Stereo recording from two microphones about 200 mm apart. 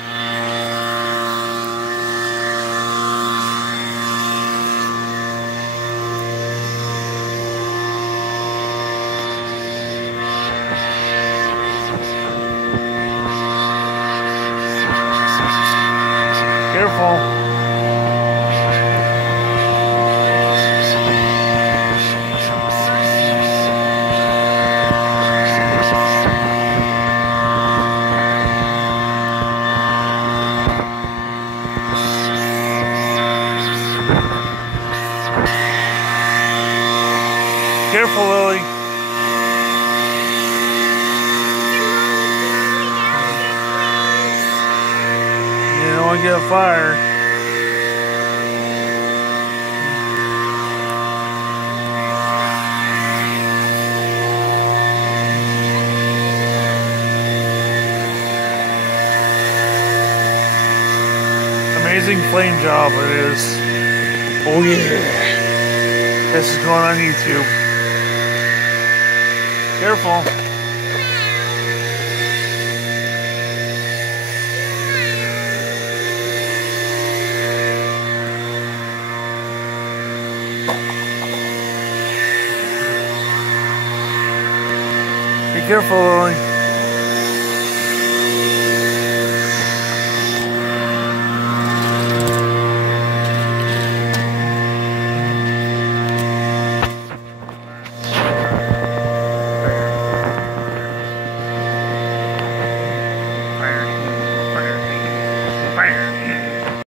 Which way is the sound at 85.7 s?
10° right (ahead or behind).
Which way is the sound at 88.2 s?
45° right (ahead or behind).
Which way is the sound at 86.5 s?
55° right (ahead or behind).